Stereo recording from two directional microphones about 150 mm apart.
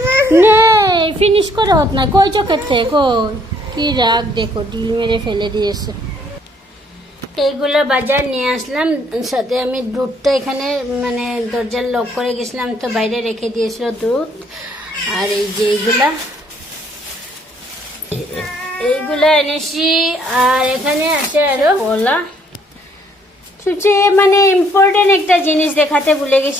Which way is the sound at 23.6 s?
15° left (ahead or behind).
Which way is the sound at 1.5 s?
25° right (ahead or behind).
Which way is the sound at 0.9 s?
40° right (ahead or behind).